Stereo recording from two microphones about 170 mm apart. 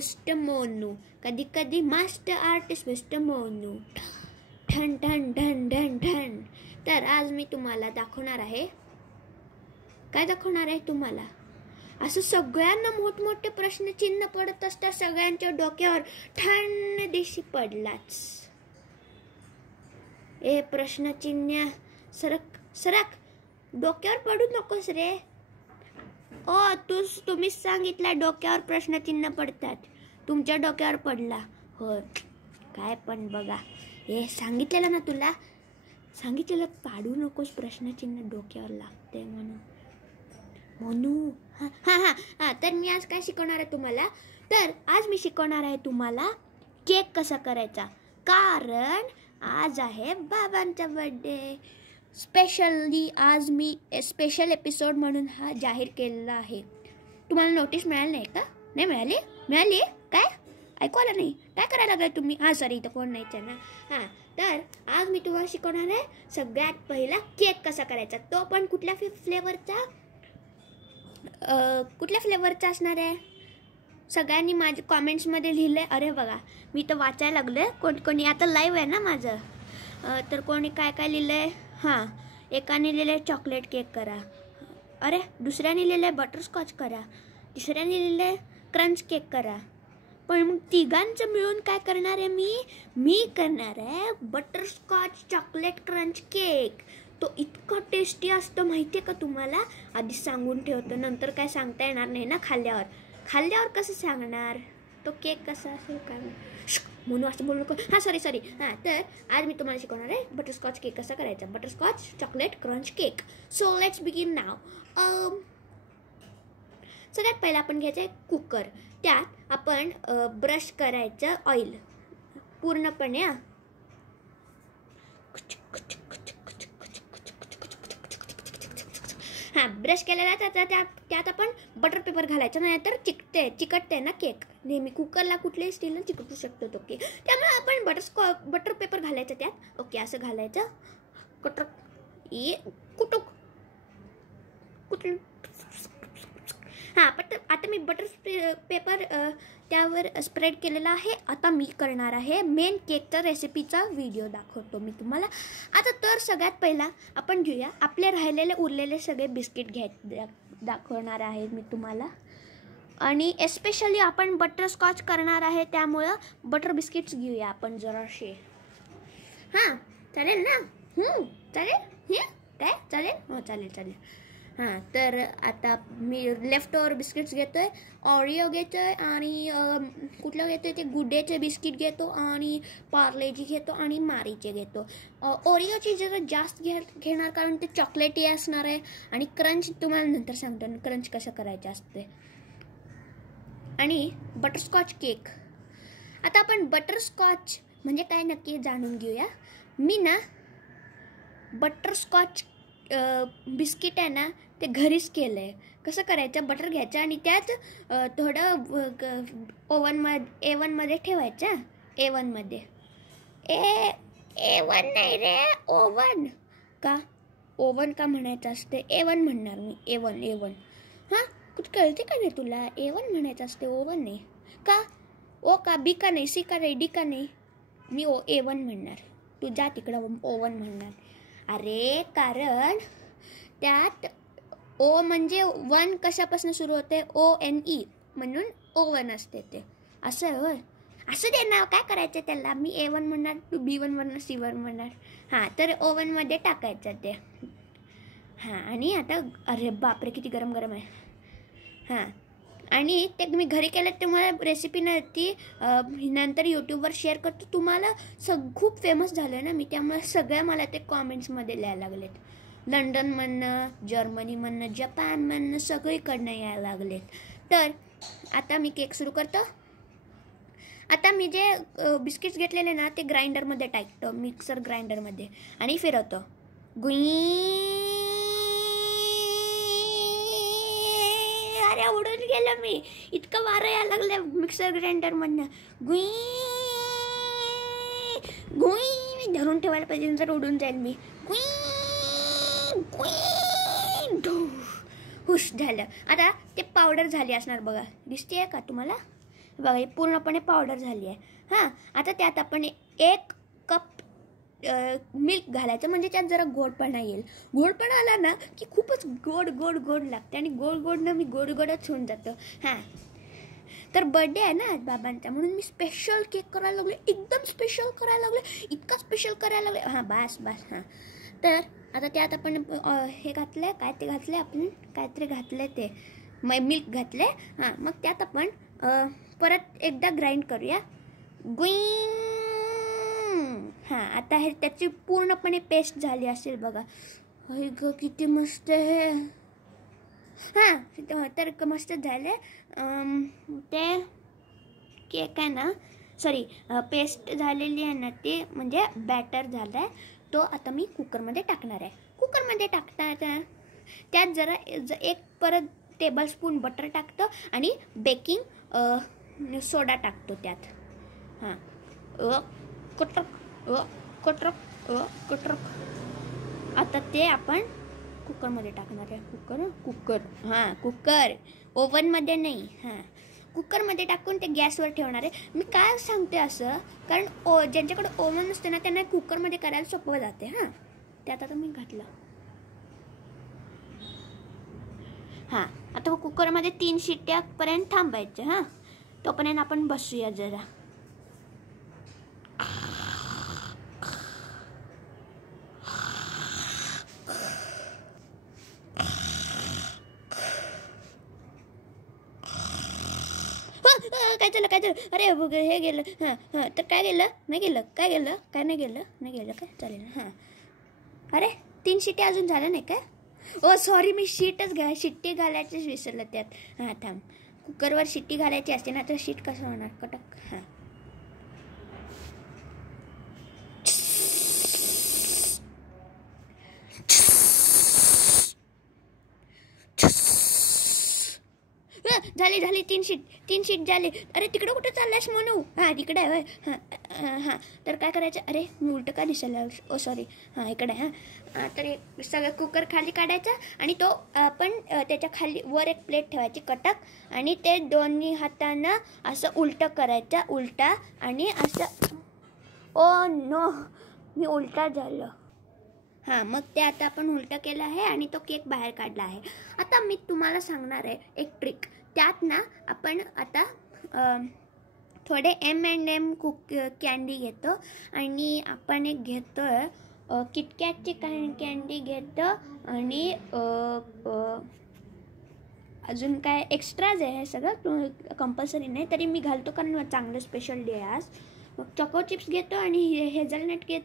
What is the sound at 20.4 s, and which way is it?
Speech, 45° left (ahead or behind).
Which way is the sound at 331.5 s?
45° left (ahead or behind).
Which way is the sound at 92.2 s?
40° left (ahead or behind).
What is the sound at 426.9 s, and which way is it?
Spray, 65° left (ahead or behind).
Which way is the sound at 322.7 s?
50° left (ahead or behind).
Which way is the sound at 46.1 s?
35° left (ahead or behind).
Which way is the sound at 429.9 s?
65° left (ahead or behind).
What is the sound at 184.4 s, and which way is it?
A woman's voice, 50° left (ahead or behind).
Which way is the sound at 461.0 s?
50° left (ahead or behind).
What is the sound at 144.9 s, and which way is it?
Speech, 40° left (ahead or behind).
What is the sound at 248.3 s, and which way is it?
Speech, 45° left (ahead or behind).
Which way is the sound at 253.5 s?
50° left (ahead or behind).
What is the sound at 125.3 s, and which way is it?
Speech, 35° left (ahead or behind).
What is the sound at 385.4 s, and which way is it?
A woman's voice, 35° left (ahead or behind).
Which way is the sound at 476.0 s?
30° left (ahead or behind).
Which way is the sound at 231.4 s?
45° left (ahead or behind).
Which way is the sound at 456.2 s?
45° left (ahead or behind).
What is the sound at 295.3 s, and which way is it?
A woman's voice, 50° left (ahead or behind).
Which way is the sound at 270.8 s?
50° left (ahead or behind).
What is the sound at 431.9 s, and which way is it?
A woman's voice, 50° left (ahead or behind).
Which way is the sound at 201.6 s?
45° left (ahead or behind).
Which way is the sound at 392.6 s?
30° left (ahead or behind).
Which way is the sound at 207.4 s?
50° left (ahead or behind).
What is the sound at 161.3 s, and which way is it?
A woman's voice, 25° left (ahead or behind).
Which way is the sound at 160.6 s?
30° left (ahead or behind).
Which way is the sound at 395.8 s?
30° left (ahead or behind).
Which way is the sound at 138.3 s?
45° left (ahead or behind).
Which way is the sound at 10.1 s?
50° left (ahead or behind).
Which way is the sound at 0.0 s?
55° left (ahead or behind).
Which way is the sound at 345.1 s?
35° left (ahead or behind).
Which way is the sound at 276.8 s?
45° left (ahead or behind).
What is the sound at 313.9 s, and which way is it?
A woman's voice, 45° left (ahead or behind).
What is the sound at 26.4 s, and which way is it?
A woman's voice, 40° left (ahead or behind).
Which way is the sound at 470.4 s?
35° left (ahead or behind).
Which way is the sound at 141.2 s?
45° left (ahead or behind).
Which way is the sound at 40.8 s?
40° left (ahead or behind).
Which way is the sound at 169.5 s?
60° left (ahead or behind).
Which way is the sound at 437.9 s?
45° left (ahead or behind).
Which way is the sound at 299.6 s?
40° left (ahead or behind).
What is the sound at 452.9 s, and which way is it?
A child's voice, 20° right (ahead or behind).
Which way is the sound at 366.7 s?
40° left (ahead or behind).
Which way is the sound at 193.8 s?
50° left (ahead or behind).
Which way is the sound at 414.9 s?
45° left (ahead or behind).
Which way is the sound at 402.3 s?
45° left (ahead or behind).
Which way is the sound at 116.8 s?
45° left (ahead or behind).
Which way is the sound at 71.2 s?
50° left (ahead or behind).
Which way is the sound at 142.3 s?
45° left (ahead or behind).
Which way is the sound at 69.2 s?
45° left (ahead or behind).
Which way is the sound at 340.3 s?
50° left (ahead or behind).